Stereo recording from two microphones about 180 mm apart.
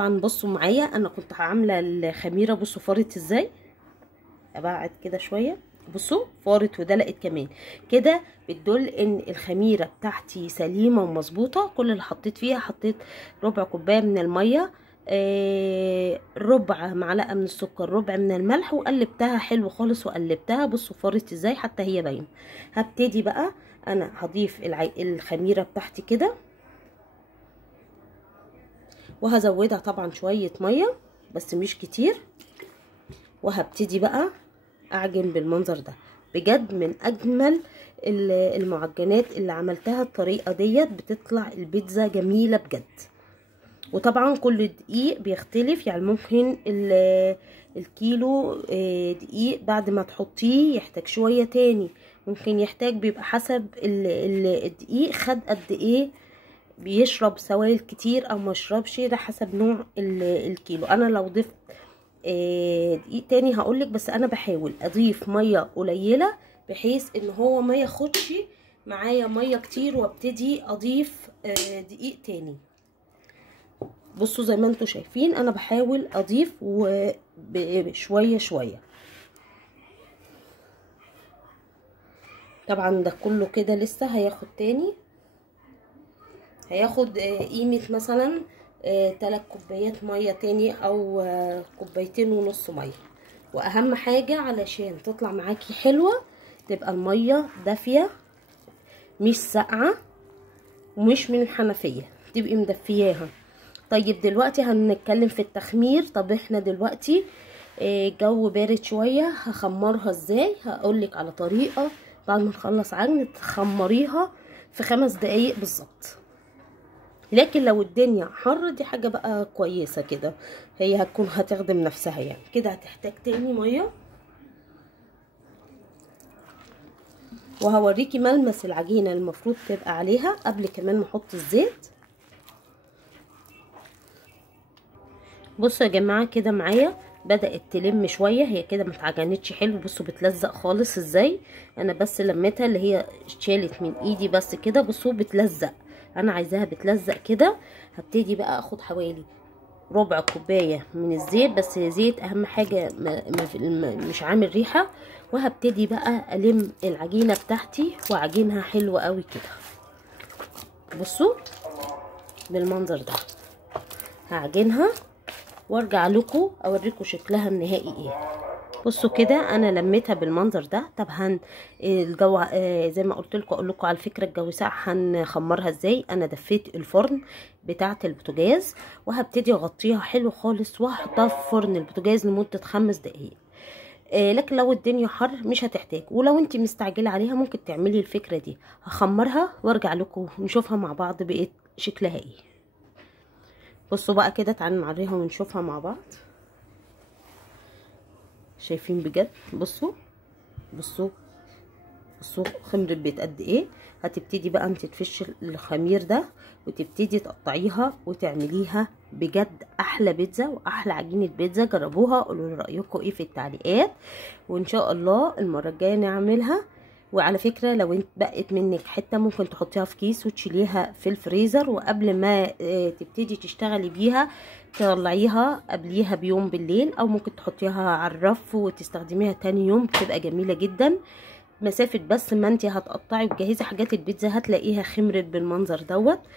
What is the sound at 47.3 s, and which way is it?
Speech, 15° right (ahead or behind).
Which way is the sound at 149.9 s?
10° right (ahead or behind).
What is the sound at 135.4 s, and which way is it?
Speech, 10° right (ahead or behind).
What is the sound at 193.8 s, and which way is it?
A woman's voice, 15° right (ahead or behind).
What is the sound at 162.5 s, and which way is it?
A woman's voice, 10° right (ahead or behind).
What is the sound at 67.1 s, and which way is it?
Speech, 65° right (ahead or behind).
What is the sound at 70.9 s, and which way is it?
Speech, 70° right (ahead or behind).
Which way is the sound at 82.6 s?
25° right (ahead or behind).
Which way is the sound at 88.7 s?
55° right (ahead or behind).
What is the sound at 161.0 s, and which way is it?
A woman's voice, 10° right (ahead or behind).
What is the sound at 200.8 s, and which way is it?
Speech, 25° right (ahead or behind).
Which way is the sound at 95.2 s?
35° right (ahead or behind).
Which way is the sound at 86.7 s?
65° right (ahead or behind).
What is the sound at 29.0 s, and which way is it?
Speech, 30° right (ahead or behind).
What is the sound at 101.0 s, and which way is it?
Speech, 10° right (ahead or behind).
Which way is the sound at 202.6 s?
15° right (ahead or behind).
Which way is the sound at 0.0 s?
25° right (ahead or behind).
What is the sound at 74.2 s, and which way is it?
Speech, 35° right (ahead or behind).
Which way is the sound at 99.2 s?
10° right (ahead or behind).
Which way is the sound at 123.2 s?
70° right (ahead or behind).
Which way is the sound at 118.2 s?
20° right (ahead or behind).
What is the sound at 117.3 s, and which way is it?
Speech, 5° right (ahead or behind).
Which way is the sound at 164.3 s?
15° right (ahead or behind).